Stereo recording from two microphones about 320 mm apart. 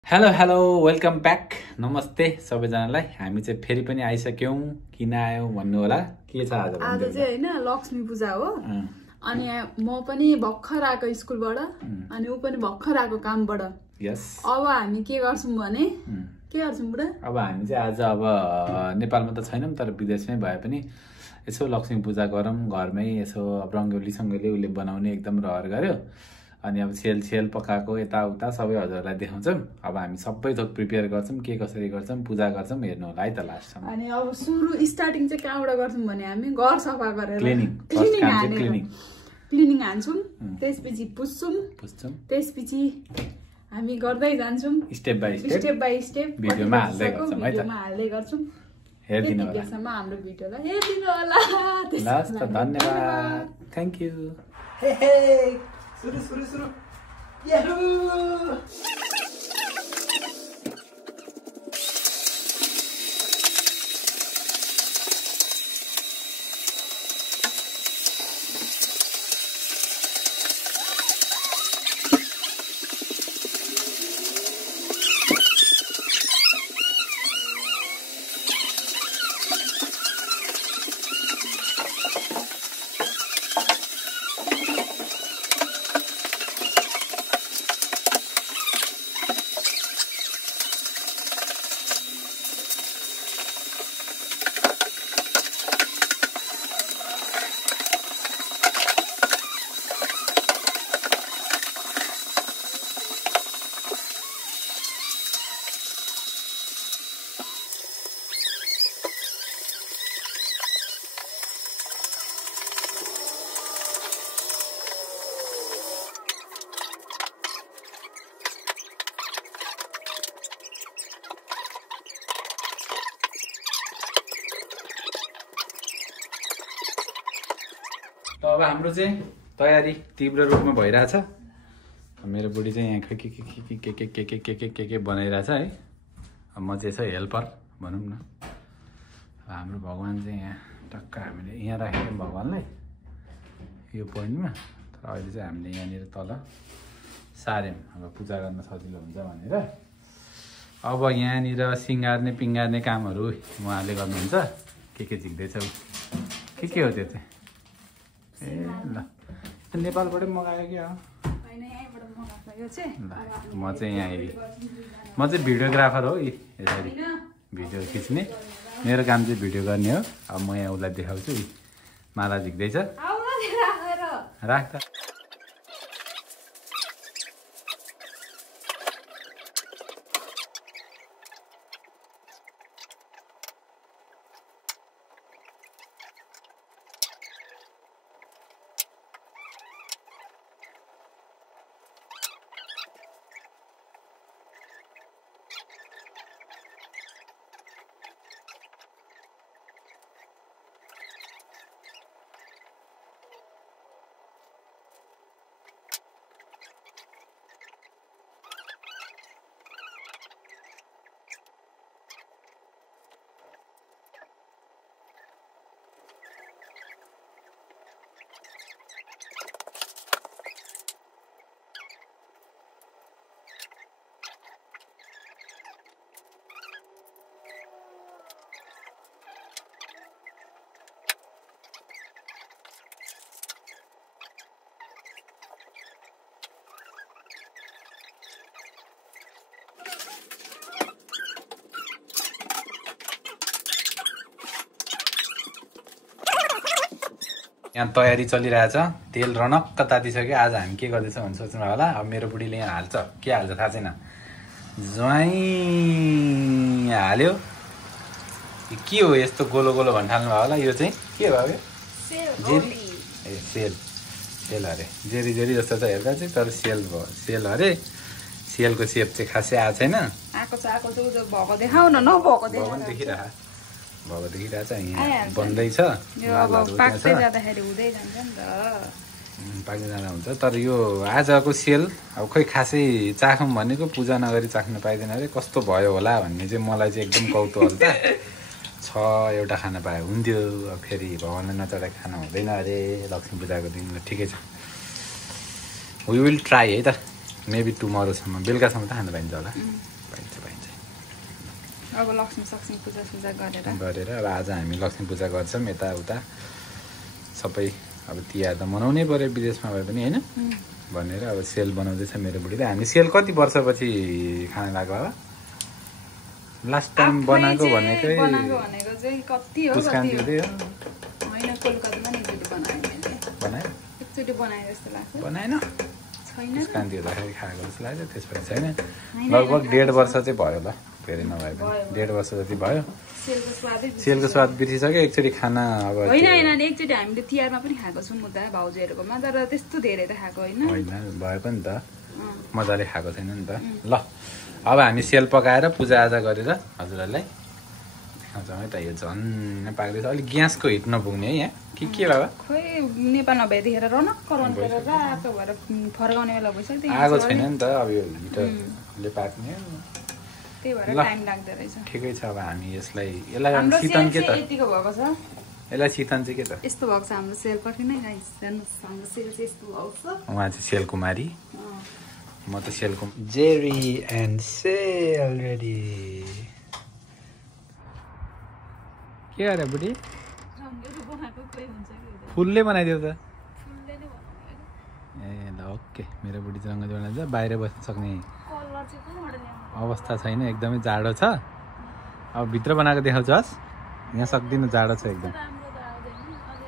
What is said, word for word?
hello hello welcome back नमस्ते सबैजनालाई हामी चाहिँ फेरि पनि आइसक्यौं किन आयौ भन्नु होला के छ आज आज चाहिँ हैन लक्ष्मी पूजा हो अनि म पनि भर्खर आको स्कुलबाट अनि उ पनि भर्खर आको कामबाट यस अब हामी के गर्छौं भने के गर्छौं बुढा अब हामी चाहिँ आज अब नेपालमा त छैनौं तर विदेशमै भए पनि यसो लक्ष्मी पूजा गरौँ घरमै यसो रंगोली संगोली उले बनाउने एकदम रहर गर्यो अनि अब छेल छेल पकाएको यता उता सबै हजुरलाई देखाउँछौं अब हामी सबै थोक प्रिपेयर गर्छौं के कसरी गर्छौं पूजा गर्छौं हेर्नु होला है त लास्टसम्म अनि अब सुरु स्टार्टिङ चाहिँ कहाँबाट गर्छौं भने हामी घर सफा गरेर क्लिनिङ क्लिनिङ क्लिनिङ क्लिनिङ हान्छौं त्यसपछि पुच्छौं पुच्छौं त्यसपछि हामी गर्दै जान्छौं step by step step by step भिडियोमा हाल्दै गर्छौं है त भिडियोमा हाल्दै गर्छौं हेर्दिनु होला त्यसम्म हाम्रो भिडियोलाई हेर्दिनु होला लास्ट त धन्यवाद थ्यांक यू हे हे सुरु सुरु सुरु याहू त अब हाम्रो चाहिँ तयारी तीव्र रूपमा भइराछ मेरो बुढी चाहिँ यहाँ के के के के के के के के के के के बनाइराछ है म चाहिँ यसो हेल्पर भनौं न हाम्रो भगवान चाहिँ यहाँ टक्क हामीले यहाँ राखेको भगवानलाई यो पोइन्टमा तर अहिले चाहिँ हामीले यहाँनिर तल सार्यौं अब पूजा गर्न सजिलो हुन्छ भनेर अब यहाँनिर सिंगार्ने पिंगार्ने कामहरु उहाँले गर्नुहुन्छ के के झिक्दैछ के के हो त्यो चाहिँ ए ल नेपालबाटै मगायो के हो हैन यहीँबाट मगाएको यो चाहिँ म चाहिँ यहाँ म चाहिँ भिडियोग्राफर हो यसरी भिडियो खिच्ने मेरो काम चाहिँ भिडियो गर्ने हो अब म यहाँ उलाई देखाउँछु माला झिक्दैछ राख त यहाँ तयारी चलिरहेछ तेल रनक्क तातिसक्यो आज हामी के गर्दैछौँ भन्ने सोच्नु होला अब मेरो बुढीले यहाँ हाल्छ के हाल्छ थाहा छैन ज्वाइँ हाल्यो के हो यस्तो गोलो गोलो भन्न थाल्नु भयो होला यो चाहिँ के हो अब जेरी ए सेल सेल अरे जेरी जेरी जस्तो छ हेर्दा चाहिँ तर सेल भयो सेल अरे सेलको सेप चाहिँ खासै आएको छैन आको छ आको छ भएको देखाउन न भएको देखाउन देखिरा भएको देखिरा छ यहाँ बन्दै छ पाक्दै जाँदाखेरि हुँदै जान्छ नि त पाक्दै जाँदा हुन्छ तर यो आजको सेल अब खोइ खासै चाखौँ भनेको पूजा नगरी चाख्न पाइँदैन अरे कस्तो भयो होला भन्ने चाहिँ मलाई चाहिँ एकदम कौतूहल त छ एउटा खाना पाए हुन्थ्यो अब फेरि भगवानले नचढा खाना हुँदैन अरे लक्ष्मी पूजाको दिन ठिकै छ वी विल ट्राई है त मेबी टुमरोसम्म बेलुकासम्म त खाना पाइन्छ होला पाइन्छ पाइन्छ अब लक्ष्मी सक्ष्मी पूजा सुजा गरेर गरेर अब आज हामी लक्ष्मी पूजा गर्छौँ यताउता सबै अब तिहार त मनाउनै पर्यो विदेशमा भए पनि होइन भनेर अब सेल बनाउँदैछ मेरो बुढीले हामी सेल कति वर्षपछि खान लाग्यो होला लास्ट टाइम बनाएको भनेकै बनाएको भनेको चाहिँ कति हो कति हो हैन कोलकातामा नि एकचोटी बनाए मैले बनाए एकचोटी बनाए जस्तो लाग्छ बनाएन छैन कान्ति हुँदाखेरि खाएको जस्तो लाग्छ त्यसपछि छैन लगभग डेढ वर्ष चाहिँ भयो ल फेरि नभए पनि डेढ वर्ष जति भयो सेलको स्वाद सेलको स्वाद बिर्सिसक्यो एकचोटी खाना अब होइन होइन एकचोटी हामीले तिहारमा पनि खाएको छौँ मुद्दा भाउजूहरुकोमा तर त्यस्तो धेरै त खाएको होइन होइन भए पनि त मजाले खाएको छैन नि त ल अब हामी सेल पकाएर पूजाआजा गरेर हजुरहरूलाई देखाउँछौँ है त यो झन् पाक्दैछ अलिक ग्यासको हिट नपुग्ने है यहाँ के के बाबा खोइ नेपालमा भएदेखिर रनक्क रन्केर रातो भएर फर्काउने बेला भइसक्यो आगो छैन नि त अब यो हिटरले पाक्ने त्यही भएर टाइम लाग्दो रहेछ ठिकै छ अब हामी यसलाई यसलाई शीतन के त यतिको भएको छ यसलाई शीतन चाहिँ के त यस्तो भएको छ हाम्रो सेल पछि नै गाइस हेर्नुस् हाम्रो सेल चाहिँ यस्तो भएको छ उहाँ चाहिँ सेल कुमारी म त सेलको जेरी एन्ड सेल रेडी के अरे बुढी फुलले बनाइदियो त ए ल ओके मेरो बुढी चाहिँ रङ्गोली बनाउँछ बाहिर बस्न सक्ने अवस्था छैन एकदमै जाडो छ अब भित्र बनाएको देखाउँछस् यहाँ सक्दिनँ जाडो छ एकदम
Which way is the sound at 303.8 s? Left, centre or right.
Centre.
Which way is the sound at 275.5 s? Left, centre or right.
Centre.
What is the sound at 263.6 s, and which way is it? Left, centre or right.
Speech, centre.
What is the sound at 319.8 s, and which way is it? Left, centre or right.
Speech, centre.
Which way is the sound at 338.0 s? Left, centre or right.
Left.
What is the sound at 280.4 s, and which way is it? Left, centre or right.
Speech, centre.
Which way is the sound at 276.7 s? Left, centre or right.
Left.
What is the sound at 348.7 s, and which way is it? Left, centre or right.
Speech, centre.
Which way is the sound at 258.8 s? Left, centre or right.
Centre.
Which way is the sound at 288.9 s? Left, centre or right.
Centre.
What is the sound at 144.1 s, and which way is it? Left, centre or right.
Speech, centre.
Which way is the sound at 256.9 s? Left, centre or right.
Centre.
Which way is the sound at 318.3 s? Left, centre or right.
Left.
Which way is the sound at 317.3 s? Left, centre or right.
Centre.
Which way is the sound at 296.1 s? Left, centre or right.
Centre.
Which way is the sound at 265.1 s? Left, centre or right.
Centre.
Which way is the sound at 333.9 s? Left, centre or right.
Centre.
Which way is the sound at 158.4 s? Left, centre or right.
Centre.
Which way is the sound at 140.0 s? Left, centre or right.
Centre.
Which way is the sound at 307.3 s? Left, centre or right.
Centre.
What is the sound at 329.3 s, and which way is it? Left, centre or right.
Speech, centre.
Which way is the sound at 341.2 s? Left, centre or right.
Centre.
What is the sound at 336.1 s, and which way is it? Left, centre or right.
A woman's voice, left.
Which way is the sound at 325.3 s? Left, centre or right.
Centre.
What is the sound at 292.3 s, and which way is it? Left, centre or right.
Speech, centre.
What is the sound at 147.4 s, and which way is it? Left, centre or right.
Speech, centre.